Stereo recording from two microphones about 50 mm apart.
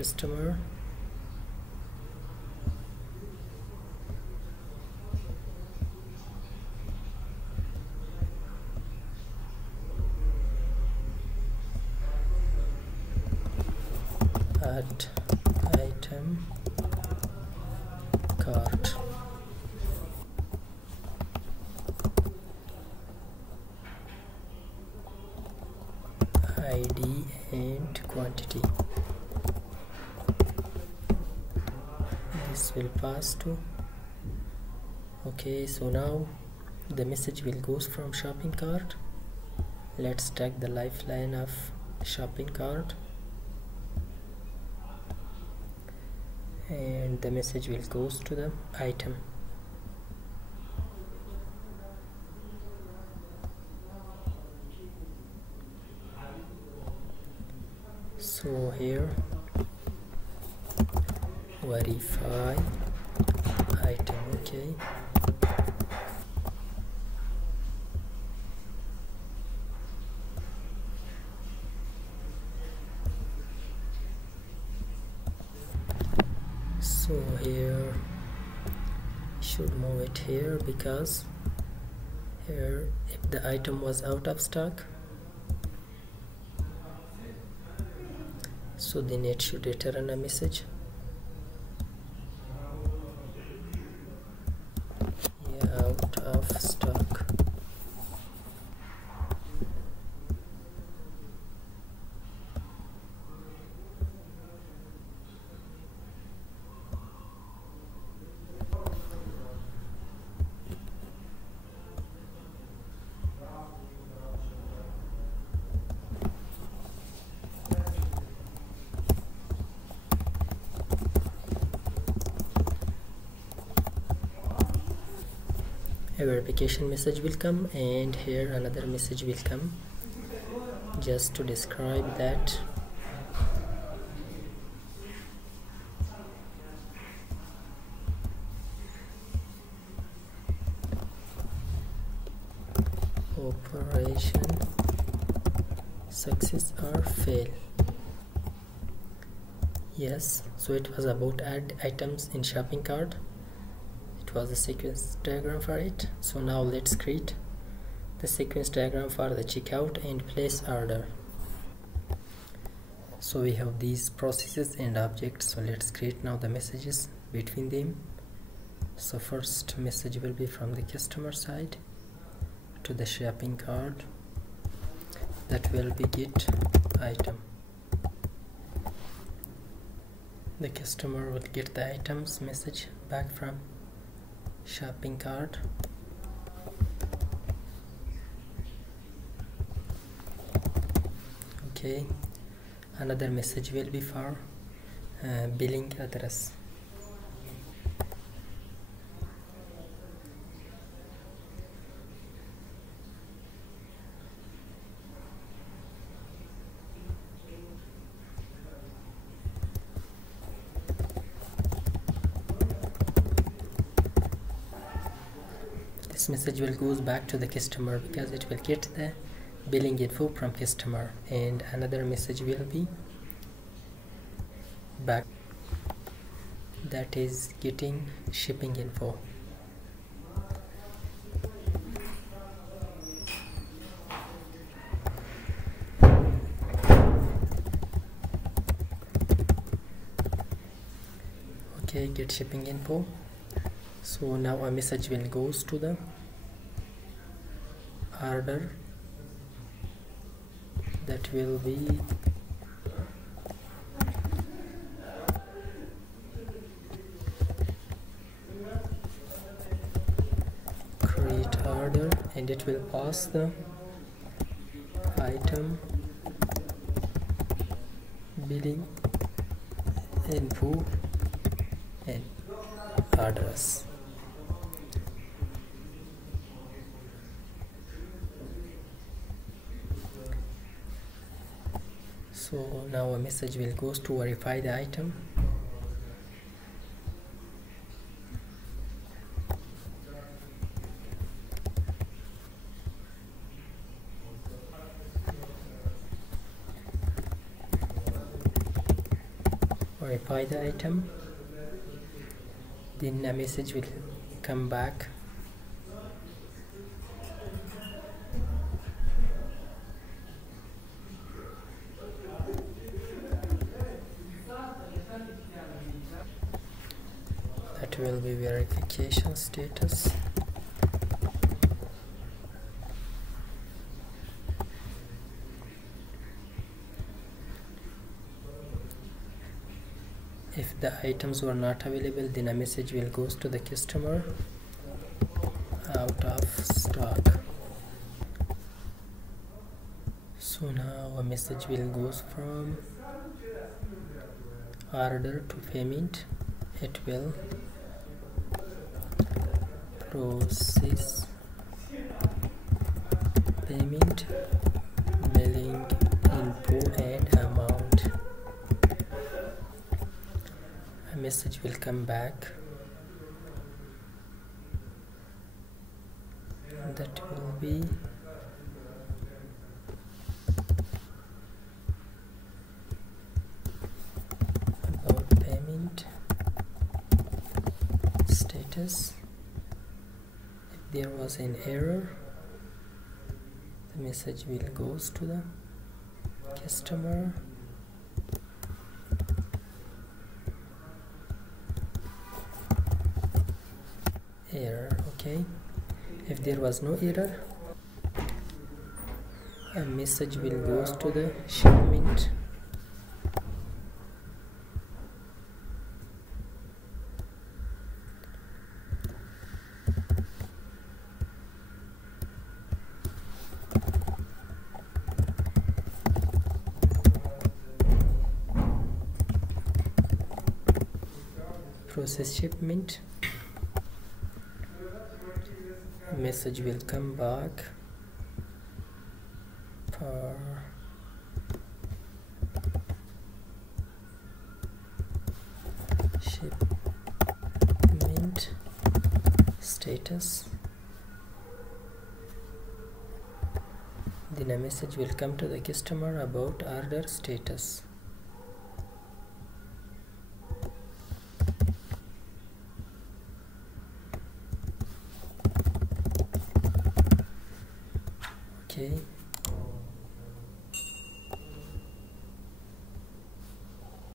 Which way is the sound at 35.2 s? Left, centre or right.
Centre.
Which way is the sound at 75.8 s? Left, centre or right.
Centre.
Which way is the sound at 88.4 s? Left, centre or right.
Centre.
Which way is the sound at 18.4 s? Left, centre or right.
Centre.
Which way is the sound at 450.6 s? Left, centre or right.
Centre.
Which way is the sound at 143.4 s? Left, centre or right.
Centre.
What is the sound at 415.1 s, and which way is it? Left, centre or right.
Typing, centre.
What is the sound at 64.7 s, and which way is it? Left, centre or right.
Speech, left.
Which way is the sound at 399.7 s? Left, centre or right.
Centre.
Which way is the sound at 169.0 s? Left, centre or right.
Centre.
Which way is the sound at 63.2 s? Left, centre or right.
Centre.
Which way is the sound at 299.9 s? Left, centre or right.
Centre.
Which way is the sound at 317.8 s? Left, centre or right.
Centre.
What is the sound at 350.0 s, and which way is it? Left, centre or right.
Speech, centre.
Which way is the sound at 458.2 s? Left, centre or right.
Centre.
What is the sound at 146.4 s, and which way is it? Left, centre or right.
Speech, centre.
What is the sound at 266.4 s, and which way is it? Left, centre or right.
Typing, centre.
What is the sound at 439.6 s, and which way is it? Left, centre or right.
Whispering, centre.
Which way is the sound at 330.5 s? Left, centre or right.
Centre.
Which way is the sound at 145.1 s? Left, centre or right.
Centre.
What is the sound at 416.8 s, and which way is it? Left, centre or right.
Typing, centre.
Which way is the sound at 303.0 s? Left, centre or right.
Centre.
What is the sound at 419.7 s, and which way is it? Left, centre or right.
Clip-clop, centre.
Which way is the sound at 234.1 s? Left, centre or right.
Left.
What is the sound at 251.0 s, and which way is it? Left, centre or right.
Speech, centre.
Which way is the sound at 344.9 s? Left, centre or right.
Centre.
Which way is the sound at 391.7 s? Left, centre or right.
Centre.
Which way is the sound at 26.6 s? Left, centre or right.
Centre.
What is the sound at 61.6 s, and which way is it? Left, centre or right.
Speech, centre.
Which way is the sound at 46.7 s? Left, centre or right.
Centre.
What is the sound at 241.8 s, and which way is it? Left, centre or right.
Speech, centre.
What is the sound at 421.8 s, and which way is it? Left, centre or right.
Speech, centre.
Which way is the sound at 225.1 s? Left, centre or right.
Centre.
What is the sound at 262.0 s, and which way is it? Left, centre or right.
Speech, centre.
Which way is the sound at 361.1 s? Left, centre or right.
Centre.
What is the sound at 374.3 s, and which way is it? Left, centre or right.
Typing, centre.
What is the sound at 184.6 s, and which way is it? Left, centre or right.
Speech, centre.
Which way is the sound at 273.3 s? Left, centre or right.
Centre.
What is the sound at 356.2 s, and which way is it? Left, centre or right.
Music, centre.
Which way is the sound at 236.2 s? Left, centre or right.
Centre.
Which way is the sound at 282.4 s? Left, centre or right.
Centre.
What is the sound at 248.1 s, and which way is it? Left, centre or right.
Speech, centre.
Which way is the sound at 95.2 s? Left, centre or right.
Centre.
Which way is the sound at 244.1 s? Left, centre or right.
Centre.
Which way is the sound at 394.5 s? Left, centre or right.
Centre.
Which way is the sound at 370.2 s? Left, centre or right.
Centre.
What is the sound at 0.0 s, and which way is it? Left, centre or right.
Speech, centre.